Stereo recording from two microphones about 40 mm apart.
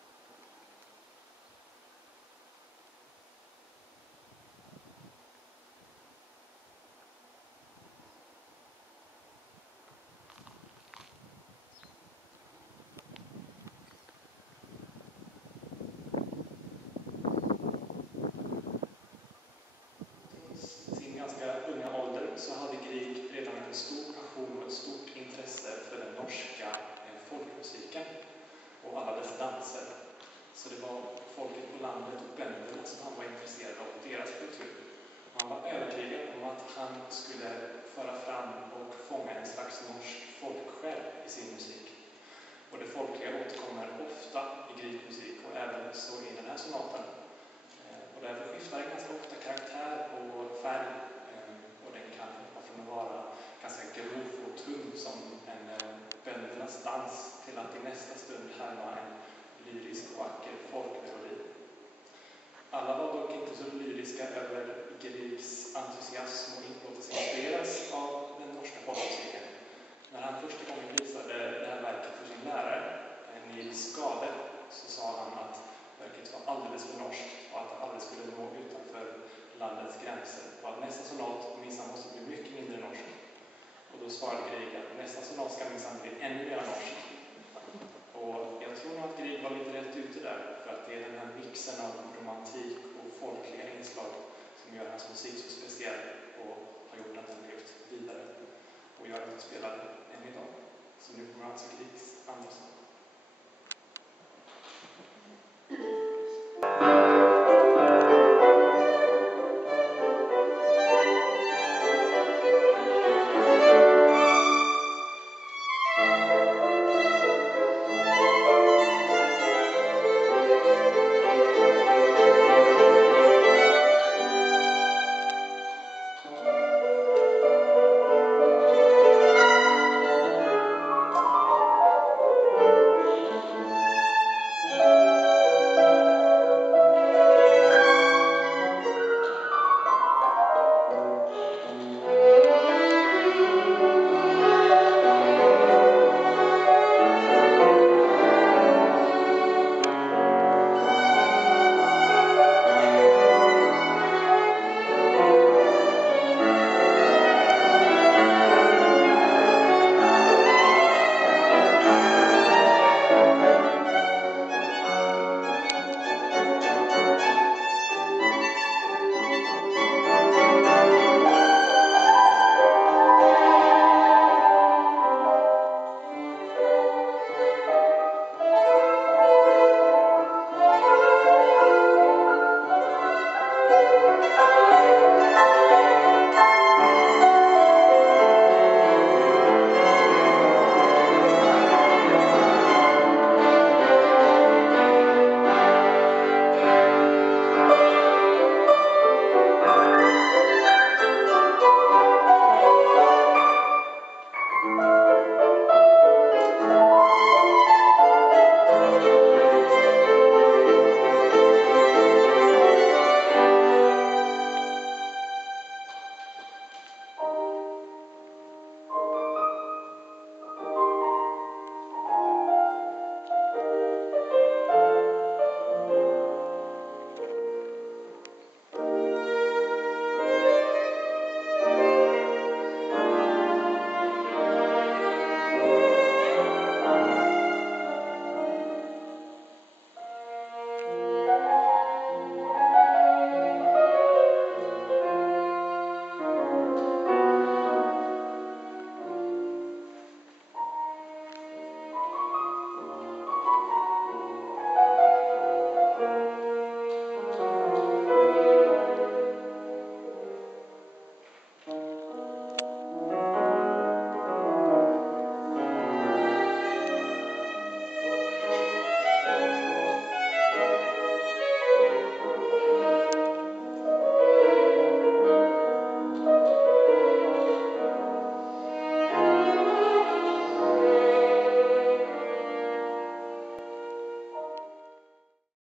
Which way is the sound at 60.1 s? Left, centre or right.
Centre.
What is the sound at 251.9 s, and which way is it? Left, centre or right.
Music, centre.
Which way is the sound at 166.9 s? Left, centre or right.
Centre.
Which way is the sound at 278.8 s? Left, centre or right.
Centre.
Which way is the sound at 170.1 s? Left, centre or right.
Centre.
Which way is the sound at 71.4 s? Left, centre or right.
Centre.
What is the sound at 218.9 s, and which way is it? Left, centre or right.
Music, centre.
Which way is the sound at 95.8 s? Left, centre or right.
Centre.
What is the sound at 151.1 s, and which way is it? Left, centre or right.
Music, centre.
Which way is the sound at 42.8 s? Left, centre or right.
Centre.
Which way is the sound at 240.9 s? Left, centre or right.
Centre.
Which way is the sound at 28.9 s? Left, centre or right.
Centre.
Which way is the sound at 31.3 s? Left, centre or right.
Centre.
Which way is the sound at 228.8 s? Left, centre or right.
Centre.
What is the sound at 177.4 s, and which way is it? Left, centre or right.
Music, centre.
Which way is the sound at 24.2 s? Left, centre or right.
Centre.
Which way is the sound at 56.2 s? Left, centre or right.
Centre.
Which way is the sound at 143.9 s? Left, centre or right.
Centre.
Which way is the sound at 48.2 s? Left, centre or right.
Centre.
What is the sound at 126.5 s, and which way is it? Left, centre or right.
Music, centre.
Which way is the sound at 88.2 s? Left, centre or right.
Centre.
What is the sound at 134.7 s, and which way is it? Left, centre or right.
Music, centre.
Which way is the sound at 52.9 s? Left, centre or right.
Centre.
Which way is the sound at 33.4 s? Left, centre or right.
Centre.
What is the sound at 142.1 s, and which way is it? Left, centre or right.
Music, centre.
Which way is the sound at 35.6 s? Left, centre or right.
Centre.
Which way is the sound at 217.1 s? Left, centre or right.
Centre.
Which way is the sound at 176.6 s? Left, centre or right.
Centre.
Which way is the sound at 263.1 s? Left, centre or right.
Centre.